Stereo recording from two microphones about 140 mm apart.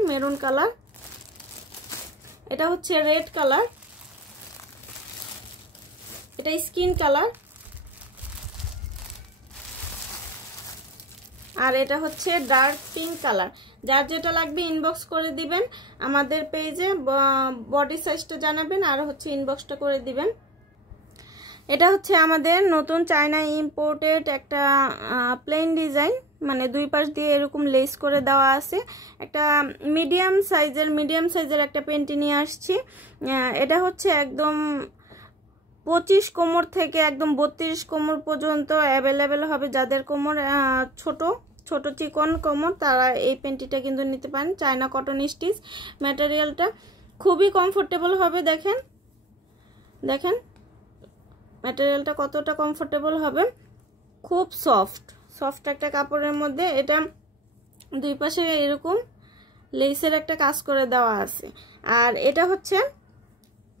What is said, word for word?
Maroon colour, এটা হচ্ছে red colour, এটা স্কিন কালার, আর এটা হচ্ছে ডার্ক পিঙ্ক কালার। যার যেটা লাগবে ইনবক্স করে দিবেন আমাদের পেজে, বডি সাইজটা জানাবেন আর হচ্ছে ইনবক্সটা করে দিবেন। এটা হচ্ছে আমাদের নতুন চায়না ইম্পোর্টেড একটা প্লেন ডিজাইন, মানে দুই পাশ দিয়ে এরকম লেস করে দেওয়া আছে। একটা মিডিয়াম সাইজের মিডিয়াম সাইজের একটা পেন্টি নিয়ে আসছি। এটা হচ্ছে একদম পঁচিশ কোমর থেকে একদম বত্রিশ কোমর পর্যন্ত অ্যাভেলেবেল হবে। যাদের কোমর ছোট ছোট চিকন কোমর তারা এই পেন্টিটা কিন্তু নিতে পারেন। চায়না কটন স্টিচ ম্যাটেরিয়ালটা খুবই কমফোর্টেবল হবে। দেখেন দেখেন ম্যাটেরিয়ালটা কতটা কমফোর্টেবল হবে, খুব সফট সফট একটা কাপড়ের মধ্যে। এটা দুই পাশে এরকম লেসের একটা কাজ করে দেওয়া আছে। আর এটা হচ্ছে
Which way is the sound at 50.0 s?
30° right (ahead or behind).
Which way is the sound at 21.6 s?
25° right (ahead or behind).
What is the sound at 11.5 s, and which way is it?
Speech, 25° right (ahead or behind).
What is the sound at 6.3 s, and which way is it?
Speech, 35° right (ahead or behind).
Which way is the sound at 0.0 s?
25° right (ahead or behind).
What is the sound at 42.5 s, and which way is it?
Speech, 25° right (ahead or behind).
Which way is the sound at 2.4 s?
25° right (ahead or behind).